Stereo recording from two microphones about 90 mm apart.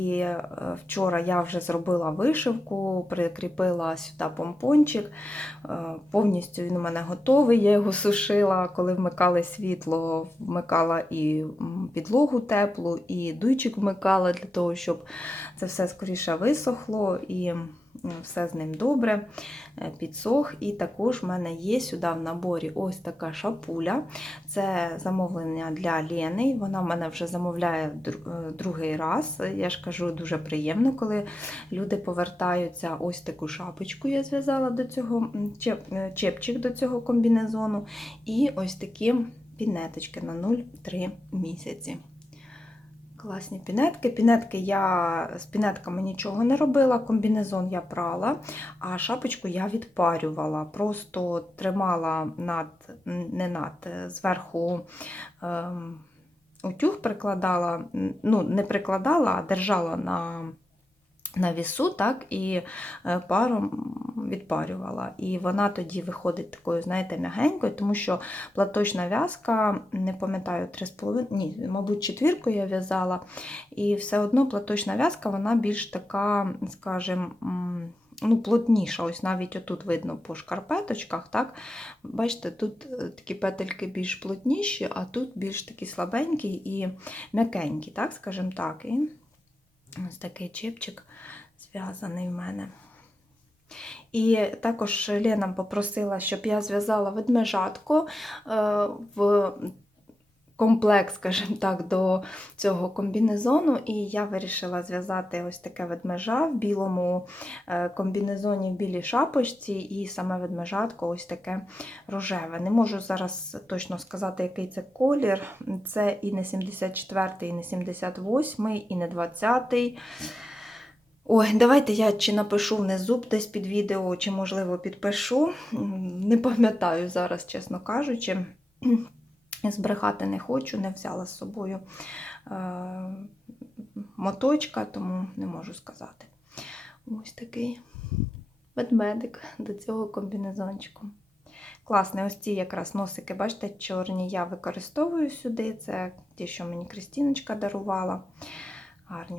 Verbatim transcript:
І вчора я вже зробила вишивку, прикріпила сюди помпончик, повністю він у мене готовий, я його сушила, коли вмикали світло, вмикала і підлогу теплу, і дуйчик вмикала для того, щоб це все скоріше висохло і все з ним добре підсох. І також в мене є сюди в наборі ось така шапуля. Це замовлення для Лени. Вона в мене вже замовляє другий раз. Я ж кажу, дуже приємно, коли люди повертаються. Ось таку шапочку я зв'язала до цього, чепчик до цього комбінезону. І ось такі пінеточки на нуль цілих три місяці. Класні пінетки. Пінетки я з пінетками нічого не робила, комбінезон я прала, а шапочку я відпарювала. Просто тримала над, не над, зверху ем, утюг прикладала, ну не прикладала, а держала на, на вісу, так, і паром відпарювала. І вона тоді виходить такою, знаєте, м'ягенькою, тому що платочна в'язка, не пам'ятаю, три з половиною, ні, мабуть, четвірку я в'язала. І все одно платочна в'язка, вона більш така, скажімо, ну, плотніша. Ось навіть отут видно по шкарпеточках, так? Бачите, тут такі петельки більш плотніші, а тут більш такі слабенькі і м'якенькі, так, скажімо так. І ось такий чіпчик зв'язаний в мене. І також Лена попросила, щоб я зв'язала ведмежатко в комплект, скажімо так, до цього комбінезону. І я вирішила зв'язати ось таке ведмежа в білому комбінезоні, в білій шапочці, і саме ведмежатко ось таке рожеве. Не можу зараз точно сказати, який це колір. Це і не сімдесят четвертий, і не сімдесят восьмий, і не двадцятий. Ой, давайте я чи напишу внизу десь під відео, чи, можливо, підпишу. Не пам'ятаю зараз, чесно кажучи. Збрехати не хочу, не взяла з собою е- моточка, тому не можу сказати. Ось такий ведмедик до цього комбінезончику. Класний, ось ці якраз носики, бачите, чорні я використовую сюди. Це ті, що мені Крістіночка дарувала. Гарні.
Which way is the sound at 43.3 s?
10° left (ahead or behind).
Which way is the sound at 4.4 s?
25° left (ahead or behind).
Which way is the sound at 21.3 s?
5° left (ahead or behind).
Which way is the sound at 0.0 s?
15° left (ahead or behind).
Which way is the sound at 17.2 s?
20° left (ahead or behind).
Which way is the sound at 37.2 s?
Centre (ahead or behind).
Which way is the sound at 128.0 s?
15° left (ahead or behind).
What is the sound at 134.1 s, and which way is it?
Speech, 5° left (ahead or behind).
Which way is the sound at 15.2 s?
20° left (ahead or behind).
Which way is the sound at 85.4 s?
25° left (ahead or behind).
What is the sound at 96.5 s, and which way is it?
Speech, 5° right (ahead or behind).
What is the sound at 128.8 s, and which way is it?
Speech, 20° left (ahead or behind).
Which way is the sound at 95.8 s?
15° right (ahead or behind).